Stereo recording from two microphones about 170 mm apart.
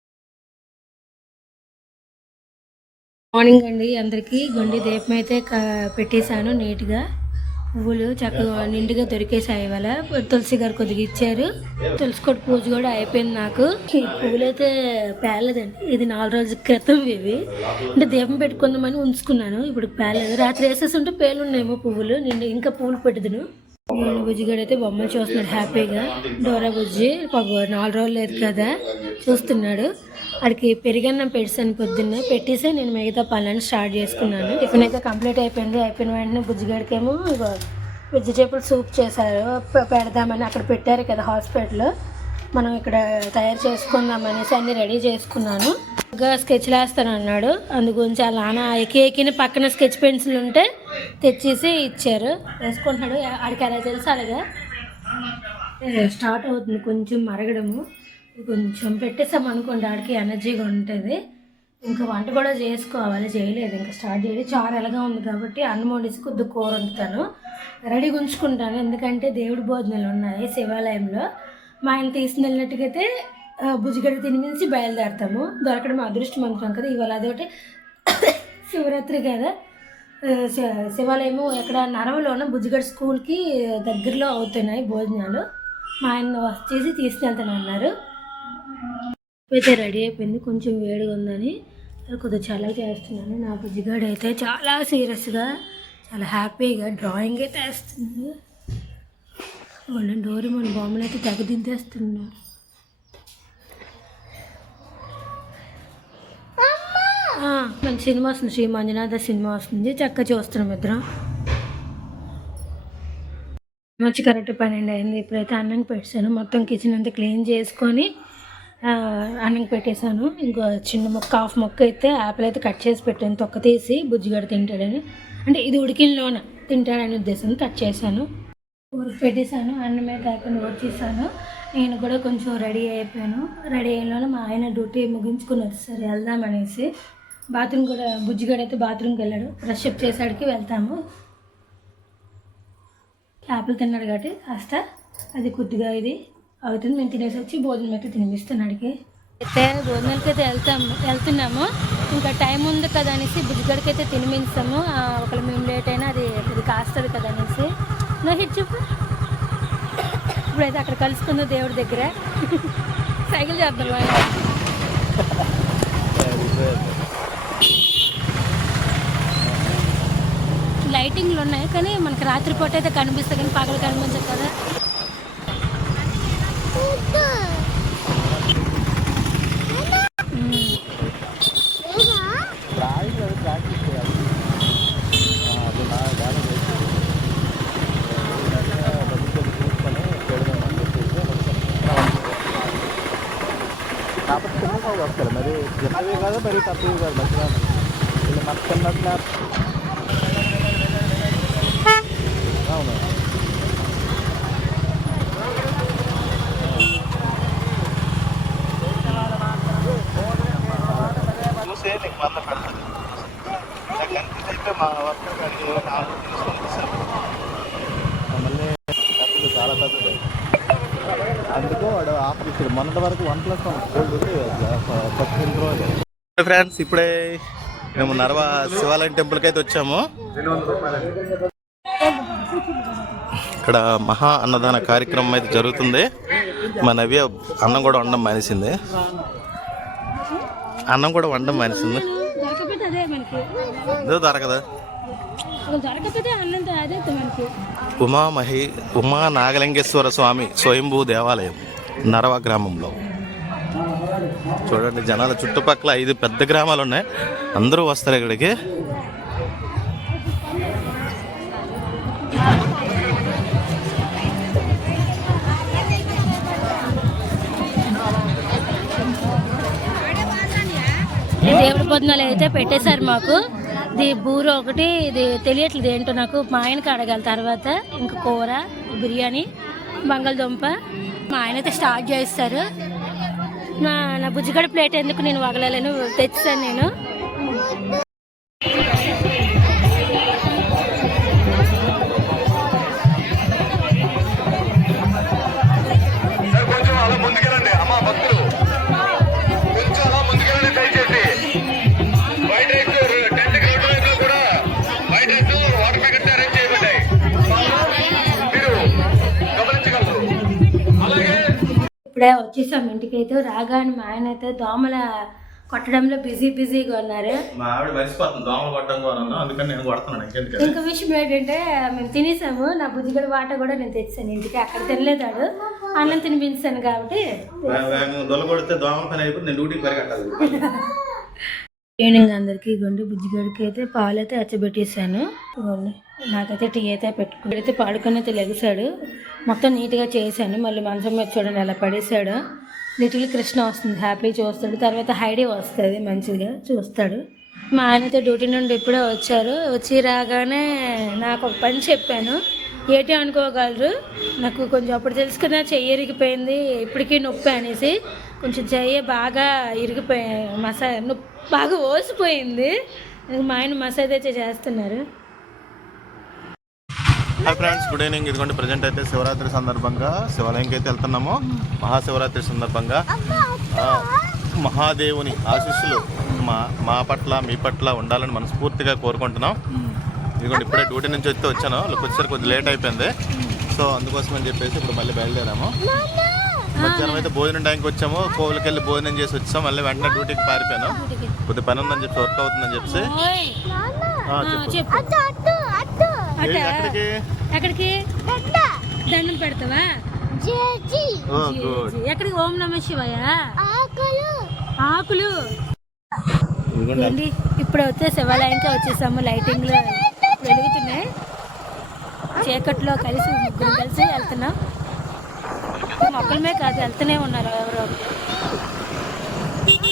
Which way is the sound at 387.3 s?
10° right (ahead or behind).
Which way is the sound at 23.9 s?
Centre (ahead or behind).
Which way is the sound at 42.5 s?
5° left (ahead or behind).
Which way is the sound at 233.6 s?
15° right (ahead or behind).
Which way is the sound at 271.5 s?
Centre (ahead or behind).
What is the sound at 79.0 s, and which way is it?
A woman's voice, 10° right (ahead or behind).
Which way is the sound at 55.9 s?
Centre (ahead or behind).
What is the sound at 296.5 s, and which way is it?
Music, 15° left (ahead or behind).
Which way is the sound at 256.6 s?
5° left (ahead or behind).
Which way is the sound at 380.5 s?
5° left (ahead or behind).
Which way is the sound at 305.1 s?
55° right (ahead or behind).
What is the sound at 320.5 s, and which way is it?
A woman's voice, 10° right (ahead or behind).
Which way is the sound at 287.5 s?
40° left (ahead or behind).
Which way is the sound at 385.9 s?
25° right (ahead or behind).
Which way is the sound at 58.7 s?
10° right (ahead or behind).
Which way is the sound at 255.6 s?
5° right (ahead or behind).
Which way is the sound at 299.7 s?
50° left (ahead or behind).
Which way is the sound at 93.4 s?
10° left (ahead or behind).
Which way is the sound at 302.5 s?
60° right (ahead or behind).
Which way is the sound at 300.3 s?
30° left (ahead or behind).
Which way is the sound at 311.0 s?
35° left (ahead or behind).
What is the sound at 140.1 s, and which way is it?
A woman's voice, 5° right (ahead or behind).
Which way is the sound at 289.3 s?
50° right (ahead or behind).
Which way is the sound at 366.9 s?
Centre (ahead or behind).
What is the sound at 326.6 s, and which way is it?
A woman's voice, 5° right (ahead or behind).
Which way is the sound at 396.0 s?
15° left (ahead or behind).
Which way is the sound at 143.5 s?
5° right (ahead or behind).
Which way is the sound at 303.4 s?
90° right.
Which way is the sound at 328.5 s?
30° left (ahead or behind).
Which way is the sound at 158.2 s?
15° right (ahead or behind).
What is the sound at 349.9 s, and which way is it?
A woman's voice, centre (ahead or behind).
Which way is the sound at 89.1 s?
Centre (ahead or behind).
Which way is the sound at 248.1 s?
15° right (ahead or behind).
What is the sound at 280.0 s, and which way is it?
A woman's voice, 5° left (ahead or behind).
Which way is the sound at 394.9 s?
5° right (ahead or behind).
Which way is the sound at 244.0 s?
10° right (ahead or behind).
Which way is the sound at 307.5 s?
40° right (ahead or behind).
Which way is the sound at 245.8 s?
55° left (ahead or behind).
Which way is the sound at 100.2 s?
10° right (ahead or behind).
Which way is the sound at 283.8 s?
5° left (ahead or behind).